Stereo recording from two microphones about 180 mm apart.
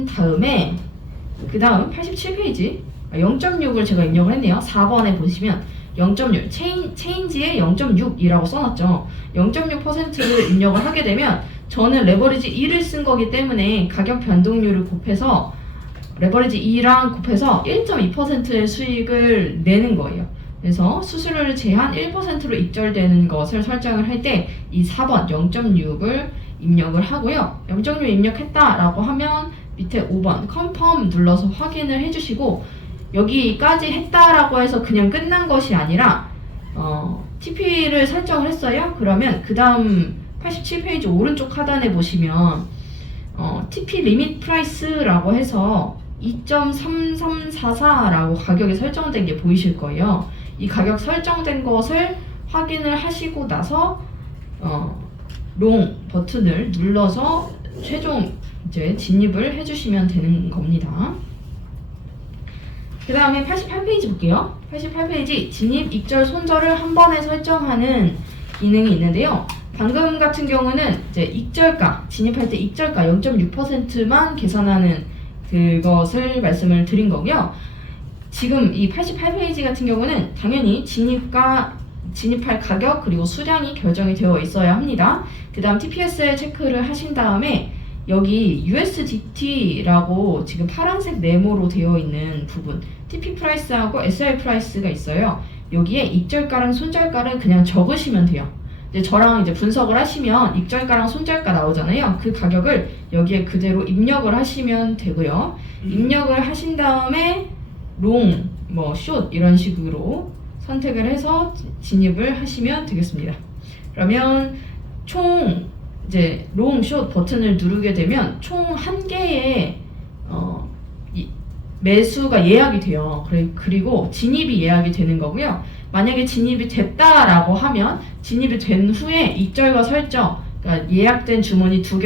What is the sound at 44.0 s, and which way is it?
A woman's voice, 40° left (ahead or behind).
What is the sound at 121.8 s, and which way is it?
Speech, 40° left (ahead or behind).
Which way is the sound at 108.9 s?
40° left (ahead or behind).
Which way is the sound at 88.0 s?
40° left (ahead or behind).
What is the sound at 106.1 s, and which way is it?
Speech, 40° left (ahead or behind).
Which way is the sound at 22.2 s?
40° left (ahead or behind).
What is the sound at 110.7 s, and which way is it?
A woman's voice, 40° left (ahead or behind).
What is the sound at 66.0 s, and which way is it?
A woman's voice, 40° left (ahead or behind).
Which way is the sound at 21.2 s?
40° left (ahead or behind).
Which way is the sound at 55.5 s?
40° left (ahead or behind).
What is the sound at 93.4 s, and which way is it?
Speech, 40° left (ahead or behind).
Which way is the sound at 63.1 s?
40° left (ahead or behind).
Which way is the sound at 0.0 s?
40° left (ahead or behind).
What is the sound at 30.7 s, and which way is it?
A woman's voice, 40° left (ahead or behind).